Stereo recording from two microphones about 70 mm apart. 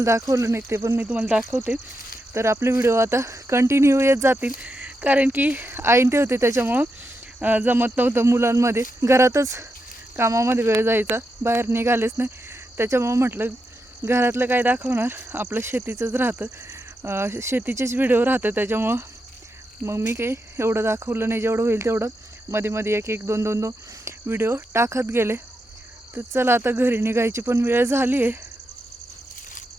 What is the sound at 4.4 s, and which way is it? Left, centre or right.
Speech, right.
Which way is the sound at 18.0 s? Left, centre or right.
Right.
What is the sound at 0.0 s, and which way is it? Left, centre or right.
Speech, right.